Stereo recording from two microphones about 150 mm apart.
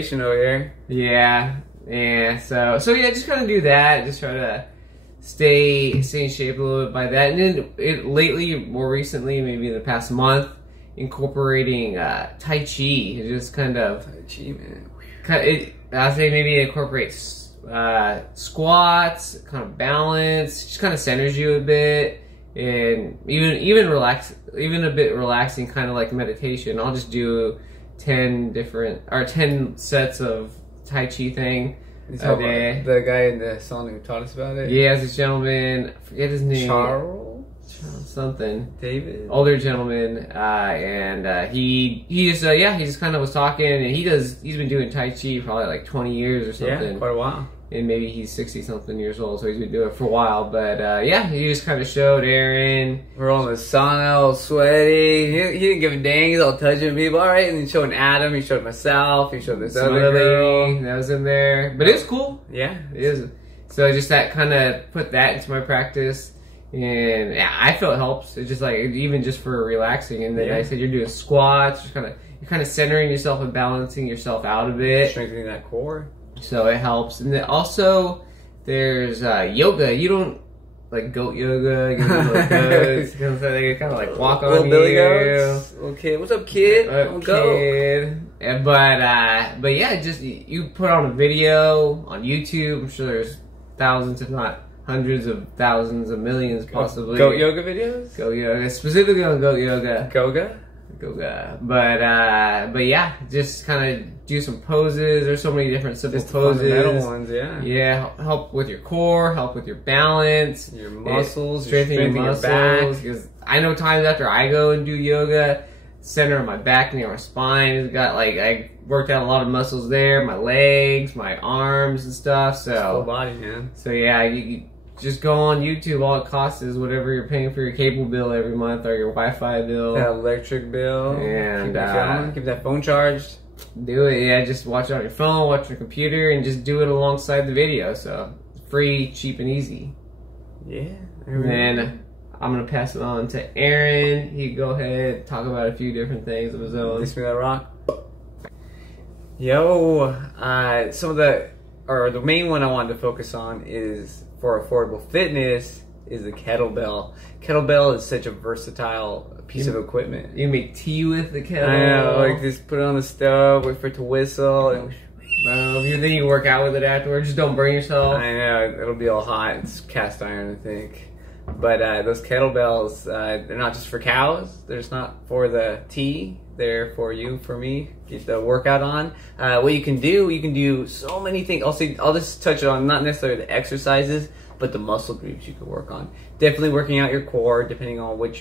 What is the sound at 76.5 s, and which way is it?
Speech, 20° right (ahead or behind).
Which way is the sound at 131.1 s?
20° right (ahead or behind).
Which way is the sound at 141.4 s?
20° right (ahead or behind).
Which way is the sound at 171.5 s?
10° left (ahead or behind).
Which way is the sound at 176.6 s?
10° left (ahead or behind).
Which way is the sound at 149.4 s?
Centre (ahead or behind).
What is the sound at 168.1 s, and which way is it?
Speech, 15° left (ahead or behind).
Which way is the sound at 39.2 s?
20° right (ahead or behind).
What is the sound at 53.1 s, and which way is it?
Speech, 10° left (ahead or behind).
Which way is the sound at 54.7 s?
10° left (ahead or behind).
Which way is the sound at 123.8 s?
15° right (ahead or behind).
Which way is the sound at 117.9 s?
20° right (ahead or behind).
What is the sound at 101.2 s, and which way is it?
A man's voice, 15° right (ahead or behind).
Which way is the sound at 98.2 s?
20° right (ahead or behind).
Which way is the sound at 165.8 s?
15° right (ahead or behind).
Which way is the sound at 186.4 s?
10° left (ahead or behind).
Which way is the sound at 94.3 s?
20° right (ahead or behind).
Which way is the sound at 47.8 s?
15° right (ahead or behind).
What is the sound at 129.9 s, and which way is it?
Speech, 10° left (ahead or behind).